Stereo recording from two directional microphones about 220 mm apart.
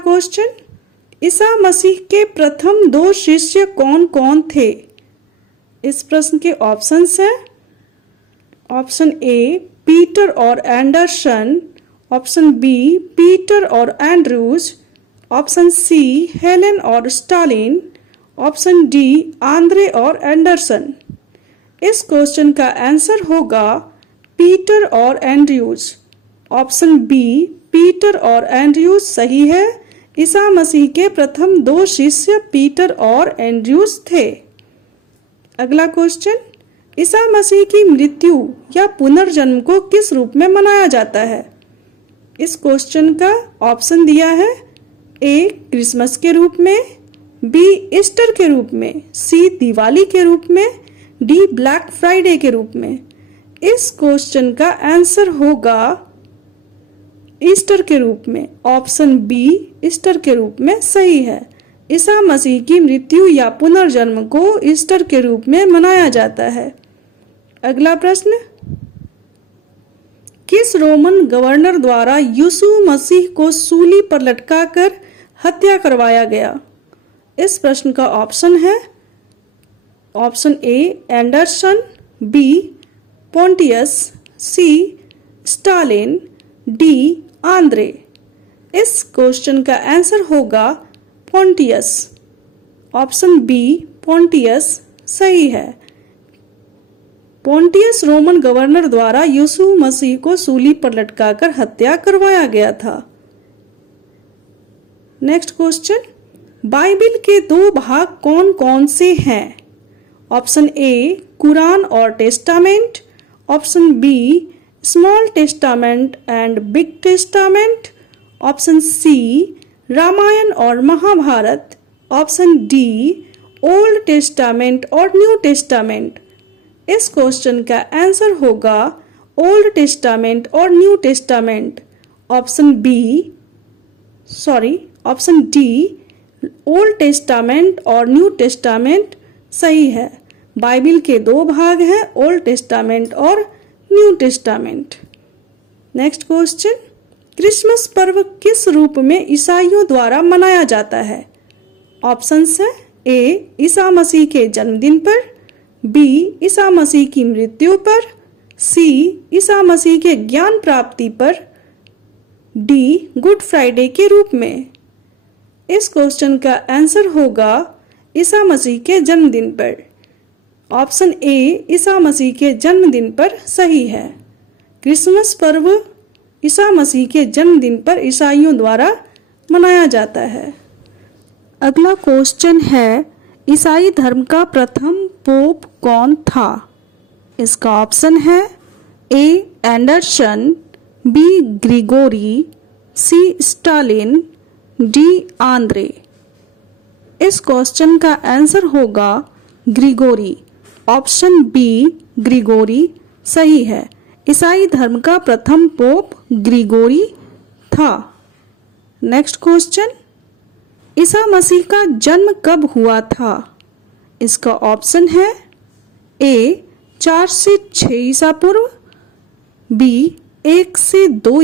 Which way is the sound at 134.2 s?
45° right (ahead or behind).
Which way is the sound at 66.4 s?
45° right (ahead or behind).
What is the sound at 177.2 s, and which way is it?
Speech, 45° right (ahead or behind).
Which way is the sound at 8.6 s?
45° right (ahead or behind).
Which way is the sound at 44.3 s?
45° right (ahead or behind).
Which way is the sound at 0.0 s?
45° right (ahead or behind).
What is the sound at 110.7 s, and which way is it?
Speech, 45° right (ahead or behind).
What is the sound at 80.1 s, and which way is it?
Speech, 45° right (ahead or behind).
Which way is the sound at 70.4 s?
45° right (ahead or behind).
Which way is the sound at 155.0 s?
45° right (ahead or behind).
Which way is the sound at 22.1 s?
45° right (ahead or behind).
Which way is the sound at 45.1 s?
45° right (ahead or behind).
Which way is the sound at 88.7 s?
45° right (ahead or behind).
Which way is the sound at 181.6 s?
45° right (ahead or behind).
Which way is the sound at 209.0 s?
45° right (ahead or behind).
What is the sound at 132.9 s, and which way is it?
Speech, 45° right (ahead or behind).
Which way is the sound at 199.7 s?
45° right (ahead or behind).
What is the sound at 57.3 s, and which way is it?
A woman's voice, 45° right (ahead or behind).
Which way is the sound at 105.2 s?
45° right (ahead or behind).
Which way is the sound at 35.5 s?
45° right (ahead or behind).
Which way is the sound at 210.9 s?
45° right (ahead or behind).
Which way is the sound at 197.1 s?
45° right (ahead or behind).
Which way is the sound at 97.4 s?
45° right (ahead or behind).